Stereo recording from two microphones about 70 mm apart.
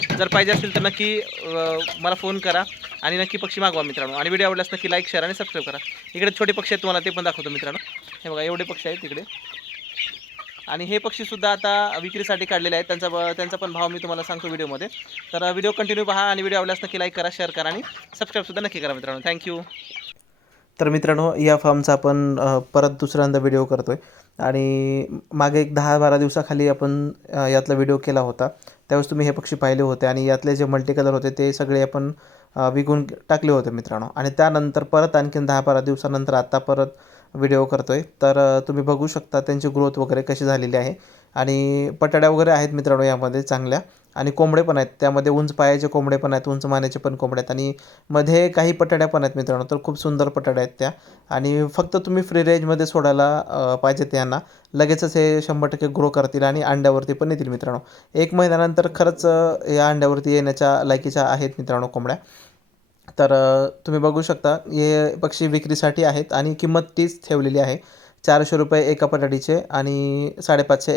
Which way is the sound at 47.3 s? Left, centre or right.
Left.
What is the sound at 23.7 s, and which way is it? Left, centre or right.
Speech, left.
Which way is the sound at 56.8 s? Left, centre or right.
Left.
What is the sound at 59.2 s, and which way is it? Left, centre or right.
Speech, left.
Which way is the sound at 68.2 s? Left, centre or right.
Left.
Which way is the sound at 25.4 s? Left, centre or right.
Left.